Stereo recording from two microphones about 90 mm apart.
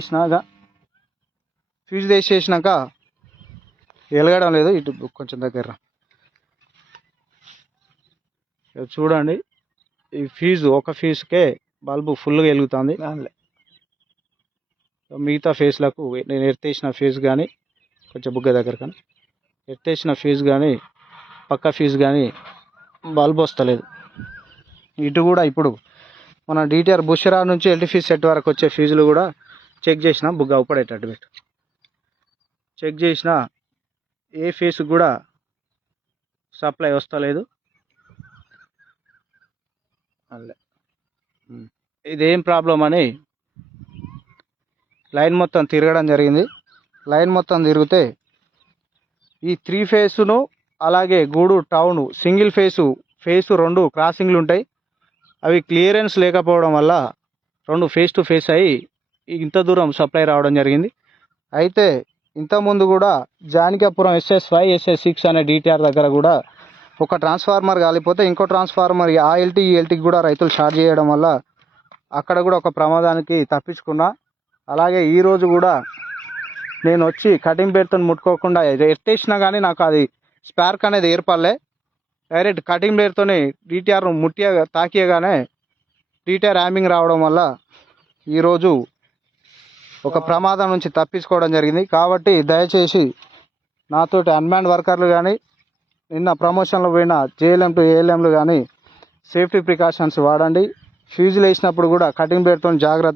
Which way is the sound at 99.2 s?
30° left (ahead or behind).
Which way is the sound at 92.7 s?
50° left (ahead or behind).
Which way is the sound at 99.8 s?
40° left (ahead or behind).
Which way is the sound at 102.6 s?
20° left (ahead or behind).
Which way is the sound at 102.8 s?
10° left (ahead or behind).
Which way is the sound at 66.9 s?
5° right (ahead or behind).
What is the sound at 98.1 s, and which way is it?
Speech, 20° left (ahead or behind).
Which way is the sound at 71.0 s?
5° right (ahead or behind).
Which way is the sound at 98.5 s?
50° left (ahead or behind).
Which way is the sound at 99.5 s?
20° left (ahead or behind).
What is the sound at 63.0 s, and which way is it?
Speech, 25° left (ahead or behind).